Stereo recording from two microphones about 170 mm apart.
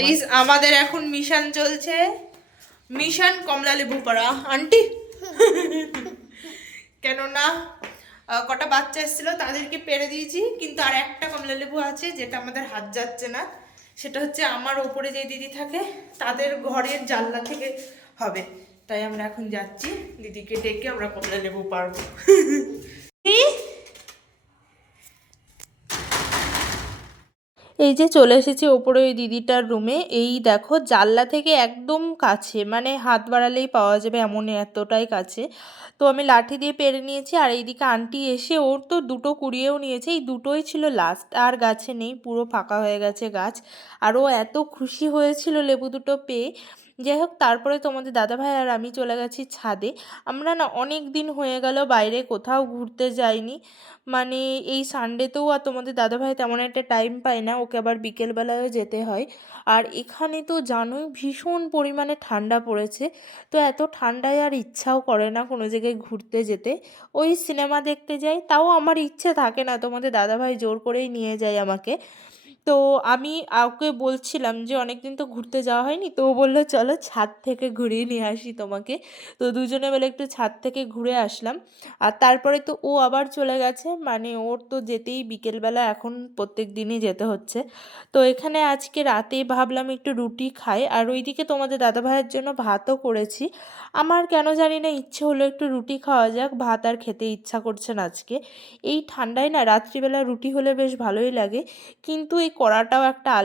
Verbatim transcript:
Please আমাদের এখন mission চলছে, মিশন কমলা লেবু পাড়া আন্টি। কেননা কটা বাচ্চা এসেছিল তাদেরকে পেরে দিয়েছি, কিন্তু আর একটা কমলা লেবু আছে যেটা আমাদের হাত যাচ্ছে না, সেটা হচ্ছে আমার ওপরে যে দিদি থাকে তাদের ঘরের জানলা থেকে হবে। তাই আমরা এখন যাচ্ছি, দিদিকে ডেকে আমরা কমলা লেবু পারবো। এই যে চলে এসেছি ওপরে ওই দিদিটার রুমে। এই দেখো জানলা থেকে একদম কাছে, মানে হাত বাড়ালেই পাওয়া যাবে এমন এতটাই কাছে। তো আমি লাঠি দিয়ে পেরে নিয়েছি, আর এইদিকে আন্টি এসে ওর তো দুটো কুড়িয়েও নিয়েছে, এই দুটোই ছিল লাস্ট, আর গাছে নেই, পুরো ফাঁকা হয়ে গেছে গাছ। আর ও এত খুশি হয়েছিল লেবু দুটো পেয়ে। যাই হোক, তারপরে তোমাদের দাদাভাই আর আমি চলে গেছি ছাদে। আমরা না অনেক দিন হয়ে গেল বাইরে কোথাও ঘুরতে যাইনি, মানে এই সানডেতেও আর তোমাদের দাদাভাই তেমন একটা টাইম পায় না, ওকে আবার বিকেলবেলায়ও যেতে হয়। আর এখানে তো জানোই ভীষণ পরিমাণে ঠান্ডা পড়েছে, তো এত ঠান্ডায় আর ইচ্ছাও করে না কোনো জায়গায় ঘুরতে যেতে। ওই সিনেমা দেখতে যাই, তাও আমার ইচ্ছে থাকে না, তোমাদের দাদাভাই জোর করেই নিয়ে যায় আমাকে। তো আমি ওকে বলছিলাম যে অনেকদিন তো ঘুরতে যাওয়া হয়নি, তো ও বললো চলো ছাদ থেকে ঘুরিয়ে নিয়ে আসি তোমাকে। তো দুজনে মিলে একটু ছাদ থেকে ঘুরে আসলাম। আর তারপরে তো ও আবার চলে গেছে, মানে ওর তো যেতেই বিকেলবেলা এখন প্রত্যেক দিনই যেতে হচ্ছে। তো এখানে আজকে রাতে ভাবলাম একটু রুটি খাই, আর ওইদিকে তোমাদের দাদাভাইয়ের জন্য ভাতও করেছি। আমার কেন জানি না ইচ্ছে হলো একটু রুটি খাওয়া যাক, ভাত আর খেতে ইচ্ছা করছে না আজকে। এই ঠান্ডায় না রাত্রিবেলা রুটি হলে বেশ ভালোই লাগে, কিন্তু এই কড়াটাও একটা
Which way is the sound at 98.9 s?
35° left (ahead or behind).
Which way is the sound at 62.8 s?
55° left (ahead or behind).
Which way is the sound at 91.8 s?
45° left (ahead or behind).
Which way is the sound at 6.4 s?
10° left (ahead or behind).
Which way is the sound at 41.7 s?
5° right (ahead or behind).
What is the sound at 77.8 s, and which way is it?
A woman's voice, 15° left (ahead or behind).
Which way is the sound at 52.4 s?
10° left (ahead or behind).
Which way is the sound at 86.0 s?
25° left (ahead or behind).